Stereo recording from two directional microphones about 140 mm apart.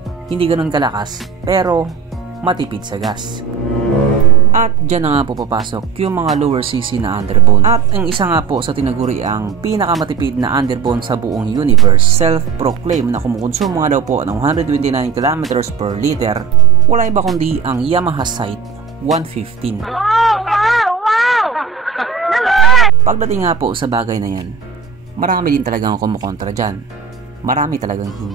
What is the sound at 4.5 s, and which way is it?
Speech, 55° right (ahead or behind).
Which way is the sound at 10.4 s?
30° right (ahead or behind).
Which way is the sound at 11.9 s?
45° right (ahead or behind).